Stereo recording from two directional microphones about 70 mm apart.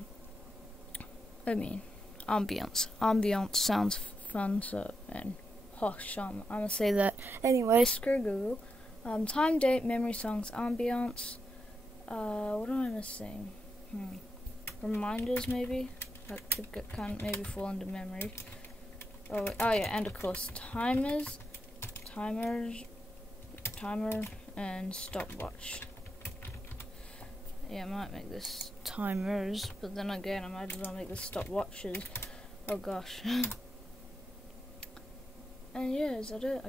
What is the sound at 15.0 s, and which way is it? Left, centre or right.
A woman's voice, centre.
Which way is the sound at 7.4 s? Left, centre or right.
Right.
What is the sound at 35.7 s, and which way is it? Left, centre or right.
A woman's voice, centre.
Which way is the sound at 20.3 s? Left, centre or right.
Centre.